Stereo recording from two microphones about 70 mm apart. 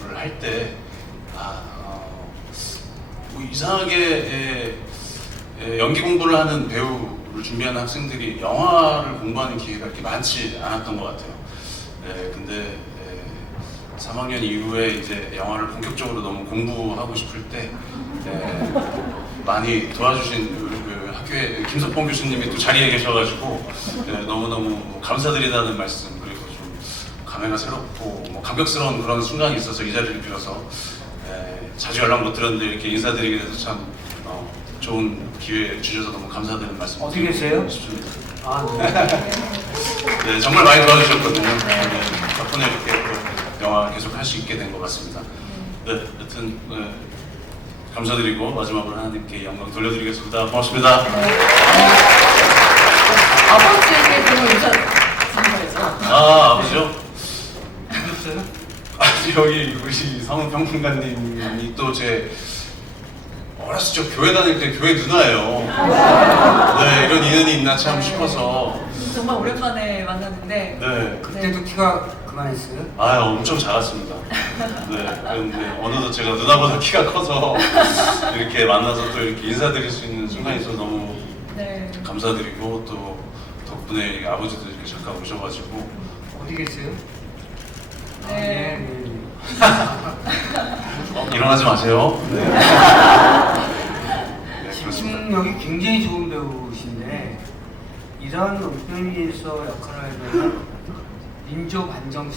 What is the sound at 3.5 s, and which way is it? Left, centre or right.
A man's voice, centre.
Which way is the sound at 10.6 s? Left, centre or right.
Centre.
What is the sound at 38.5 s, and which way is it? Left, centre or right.
A man's voice, centre.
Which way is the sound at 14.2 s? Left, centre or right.
Centre.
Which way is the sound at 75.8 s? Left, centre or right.
Centre.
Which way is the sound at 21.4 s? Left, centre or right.
Left.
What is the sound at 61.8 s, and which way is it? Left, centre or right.
A man's voice, centre.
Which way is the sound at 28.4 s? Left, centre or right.
Centre.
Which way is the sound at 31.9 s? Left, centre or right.
Centre.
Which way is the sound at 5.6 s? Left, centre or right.
Centre.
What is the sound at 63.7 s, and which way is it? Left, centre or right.
A man's voice, centre.